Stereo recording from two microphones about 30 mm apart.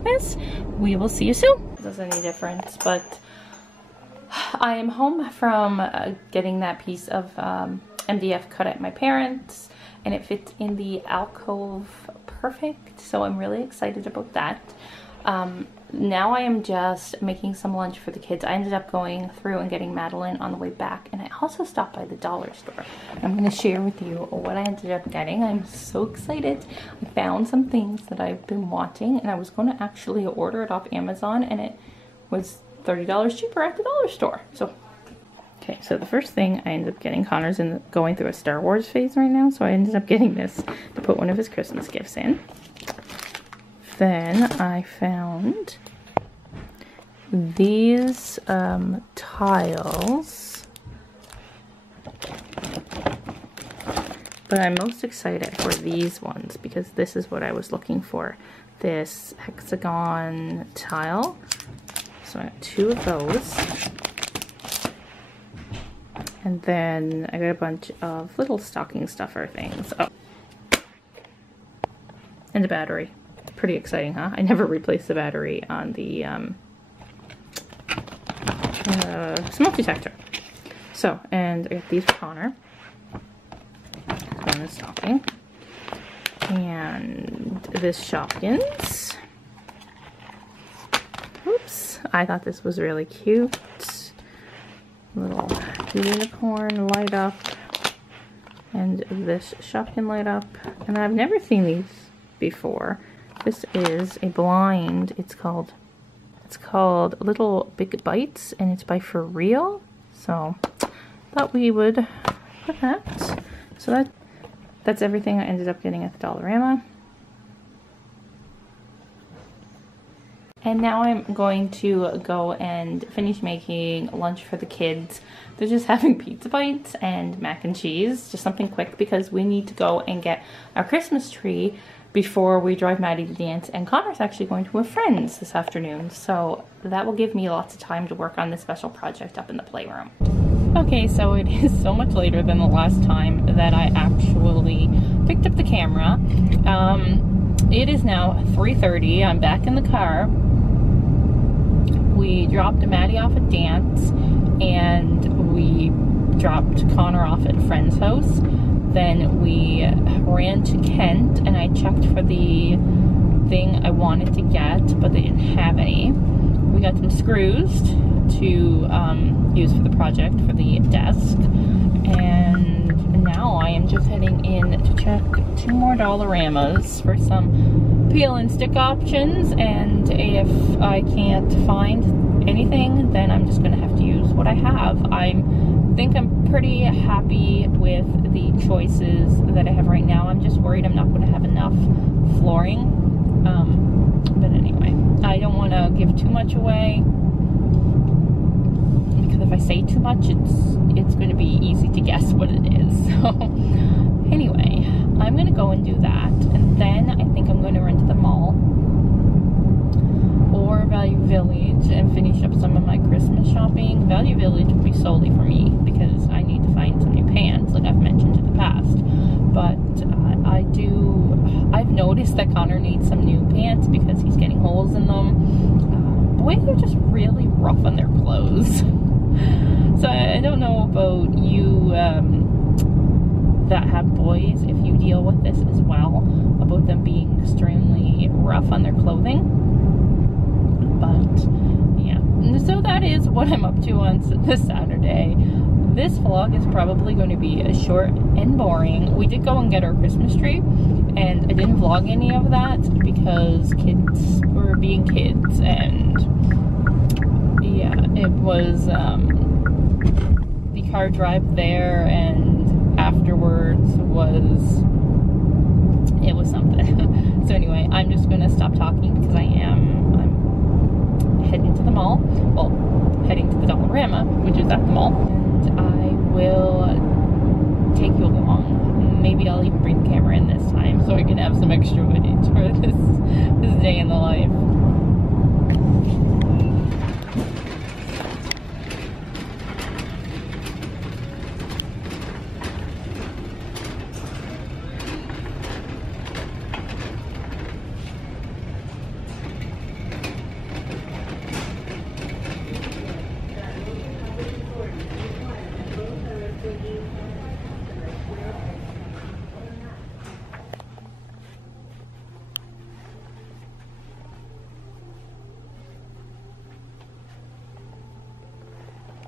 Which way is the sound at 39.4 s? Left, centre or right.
Centre.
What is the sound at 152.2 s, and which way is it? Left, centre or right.
Speech, centre.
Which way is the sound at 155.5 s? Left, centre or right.
Centre.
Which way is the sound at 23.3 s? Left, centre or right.
Centre.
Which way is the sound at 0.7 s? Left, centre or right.
Centre.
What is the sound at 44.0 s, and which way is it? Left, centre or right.
A woman's voice, centre.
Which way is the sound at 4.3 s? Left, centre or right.
Centre.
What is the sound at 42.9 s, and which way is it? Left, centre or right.
Crumpling, centre.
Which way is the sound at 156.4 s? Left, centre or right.
Centre.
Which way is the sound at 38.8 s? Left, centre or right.
Centre.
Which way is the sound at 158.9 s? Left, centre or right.
Centre.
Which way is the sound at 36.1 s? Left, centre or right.
Centre.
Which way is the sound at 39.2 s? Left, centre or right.
Centre.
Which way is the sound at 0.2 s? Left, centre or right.
Centre.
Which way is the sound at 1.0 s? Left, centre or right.
Right.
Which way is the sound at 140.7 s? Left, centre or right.
Right.